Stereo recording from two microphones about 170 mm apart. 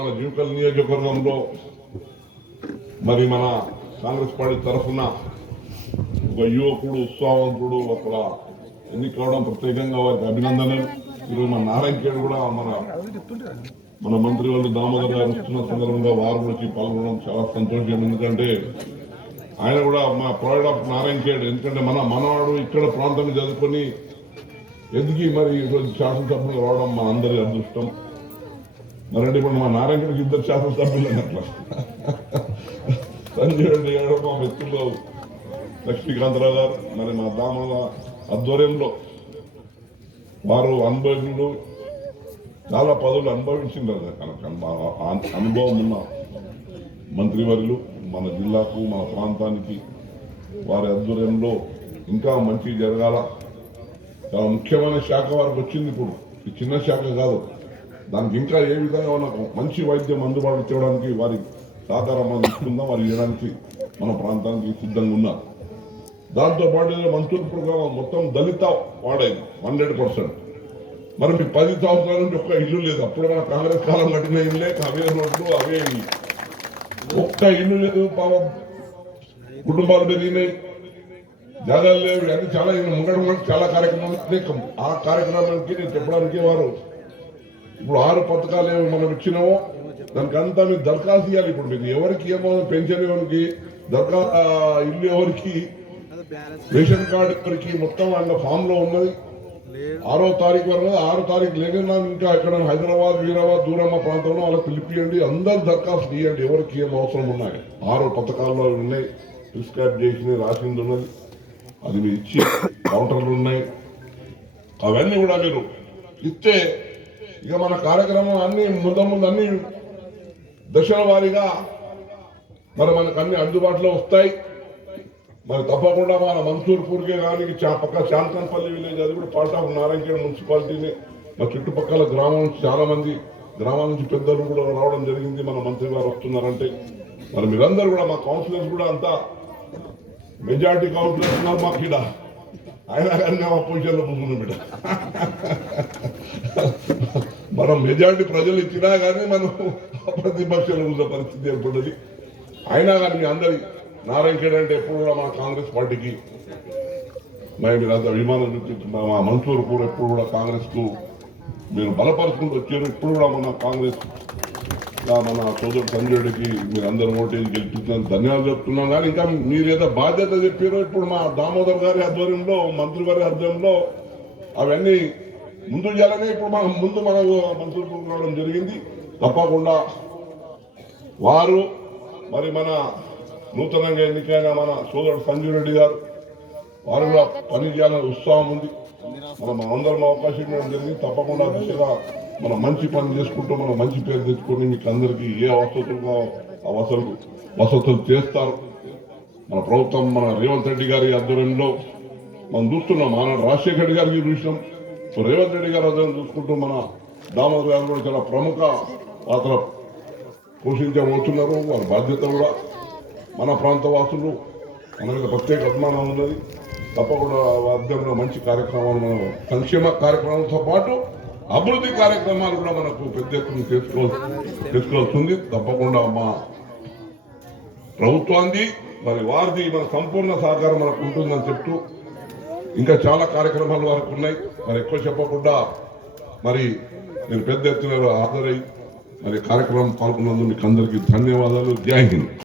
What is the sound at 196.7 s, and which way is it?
A man's voice, 55° right (ahead or behind).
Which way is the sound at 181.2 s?
45° right (ahead or behind).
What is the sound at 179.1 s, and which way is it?
A man's voice, 50° right (ahead or behind).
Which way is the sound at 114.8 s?
50° right (ahead or behind).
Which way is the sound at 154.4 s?
50° right (ahead or behind).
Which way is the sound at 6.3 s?
50° right (ahead or behind).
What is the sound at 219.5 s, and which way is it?
Speech, 70° right (ahead or behind).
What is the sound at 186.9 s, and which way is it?
A man's voice, 45° right (ahead or behind).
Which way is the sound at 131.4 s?
55° right (ahead or behind).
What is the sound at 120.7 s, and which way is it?
A man's voice, 50° right (ahead or behind).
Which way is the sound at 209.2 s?
40° right (ahead or behind).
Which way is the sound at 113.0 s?
50° right (ahead or behind).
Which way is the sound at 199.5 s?
50° right (ahead or behind).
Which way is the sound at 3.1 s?
60° right (ahead or behind).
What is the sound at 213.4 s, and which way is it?
A man's voice, 60° right (ahead or behind).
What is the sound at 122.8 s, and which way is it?
A man's voice, 50° right (ahead or behind).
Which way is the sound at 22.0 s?
45° right (ahead or behind).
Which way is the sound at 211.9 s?
60° right (ahead or behind).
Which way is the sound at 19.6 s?
50° right (ahead or behind).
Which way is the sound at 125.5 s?
50° right (ahead or behind).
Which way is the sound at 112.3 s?
5° left (ahead or behind).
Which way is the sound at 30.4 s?
45° right (ahead or behind).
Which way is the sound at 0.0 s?
60° right (ahead or behind).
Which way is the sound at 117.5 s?
55° right (ahead or behind).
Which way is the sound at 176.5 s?
50° right (ahead or behind).